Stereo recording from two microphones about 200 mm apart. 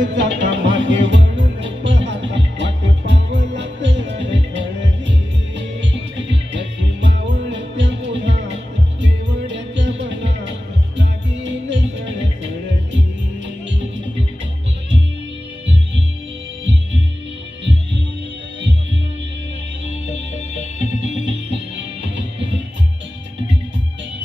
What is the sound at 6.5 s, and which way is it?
Music, 65° right (ahead or behind).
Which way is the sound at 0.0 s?
60° right (ahead or behind).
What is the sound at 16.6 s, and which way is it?
Music, 65° right (ahead or behind).